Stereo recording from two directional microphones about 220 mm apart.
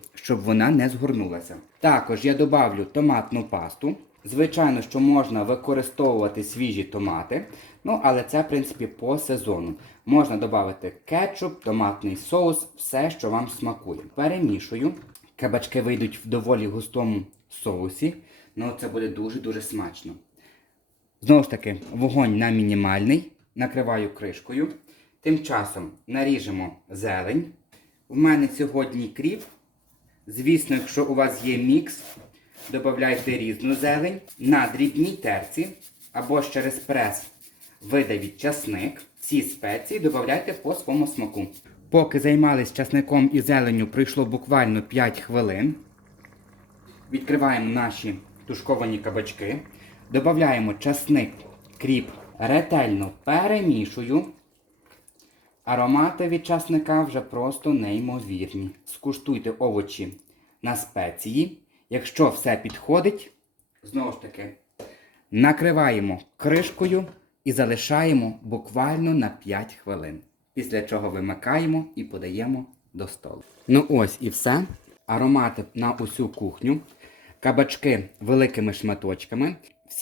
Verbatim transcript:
щоб вона не згорнулася. Також я добавлю томатну пасту. Звичайно, що можна використовувати свіжі томати, ну, але це, в принципі, по сезону. Можна додати кетчуп, томатний соус, все, що вам смакує. Перемішую. Кабачки вийдуть в доволі густому соусі, ну, це буде дуже-дуже смачно. Знову ж таки, вогонь на мінімальний, накриваю кришкою. Тим часом наріжемо зелень. У мене сьогодні кріп. Звісно, якщо у вас є мікс, додавайте різну зелень. На дрібній терці або ж через прес видавіть часник. Ці спеції додавайте по своєму смаку. Поки займались часником і зеленню, пройшло буквально п'ять хвилин. Відкриваємо наші тушковані кабачки. Додаємо часник, кріп. Ретельно перемішую. Аромати від часника вже просто неймовірні. Скуштуйте овочі на спеції. Якщо все підходить, знову ж таки, накриваємо кришкою і залишаємо буквально на п'ять хвилин. Після чого вимикаємо і подаємо до столу. Ну ось і все. Аромати на усю кухню. Кабачки великими шматочками.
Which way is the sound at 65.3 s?
50° left (ahead or behind).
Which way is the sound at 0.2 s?
50° left (ahead or behind).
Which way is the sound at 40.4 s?
40° left (ahead or behind).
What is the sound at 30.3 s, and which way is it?
Speech, 40° left (ahead or behind).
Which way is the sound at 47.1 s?
50° left (ahead or behind).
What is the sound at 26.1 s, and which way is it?
Speech, 35° left (ahead or behind).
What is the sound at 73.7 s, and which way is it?
Speech, 35° left (ahead or behind).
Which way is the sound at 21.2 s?
35° left (ahead or behind).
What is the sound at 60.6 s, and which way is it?
Speech, 35° left (ahead or behind).